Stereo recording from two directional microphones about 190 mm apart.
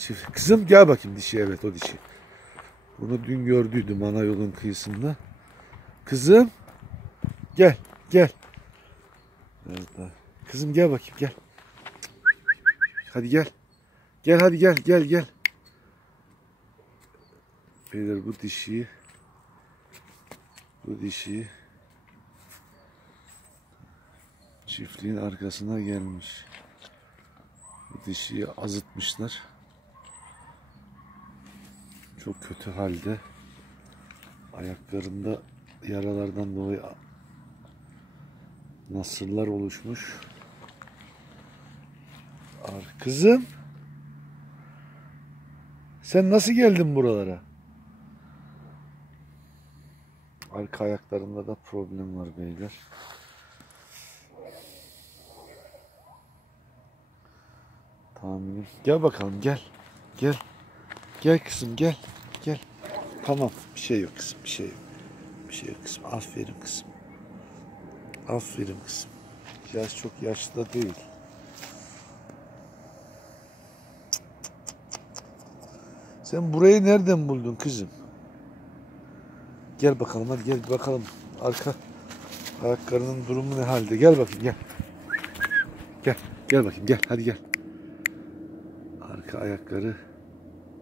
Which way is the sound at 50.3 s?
10° right (ahead or behind).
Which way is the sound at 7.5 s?
15° right (ahead or behind).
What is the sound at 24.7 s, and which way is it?
Speech, 20° right (ahead or behind).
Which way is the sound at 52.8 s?
25° right (ahead or behind).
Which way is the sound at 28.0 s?
20° right (ahead or behind).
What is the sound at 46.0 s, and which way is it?
Speech, 10° right (ahead or behind).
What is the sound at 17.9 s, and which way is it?
Speech, 15° right (ahead or behind).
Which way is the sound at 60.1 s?
5° right (ahead or behind).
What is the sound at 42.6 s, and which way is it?
Speech, 10° right (ahead or behind).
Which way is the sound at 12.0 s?
15° right (ahead or behind).